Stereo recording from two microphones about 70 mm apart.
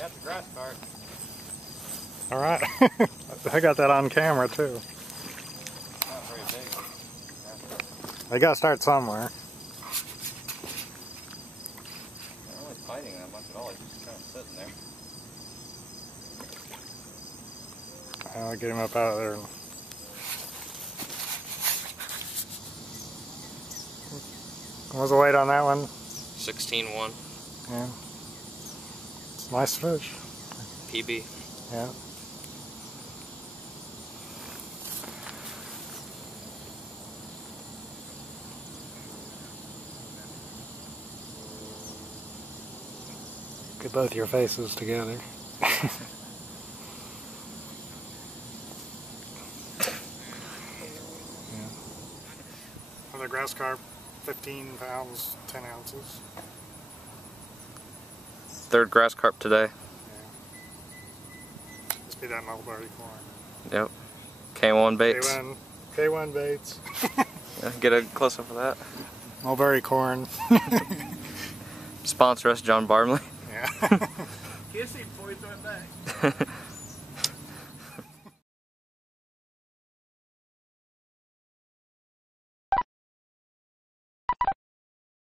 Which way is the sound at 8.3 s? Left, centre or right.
Left.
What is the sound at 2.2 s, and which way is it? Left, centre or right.
Speech, centre.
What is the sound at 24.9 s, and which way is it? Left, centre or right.
Speech, centre.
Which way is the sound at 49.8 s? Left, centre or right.
Centre.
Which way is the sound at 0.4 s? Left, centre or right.
Centre.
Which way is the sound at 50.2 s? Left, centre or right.
Centre.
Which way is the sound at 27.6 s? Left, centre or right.
Centre.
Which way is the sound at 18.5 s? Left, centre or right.
Centre.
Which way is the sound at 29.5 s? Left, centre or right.
Centre.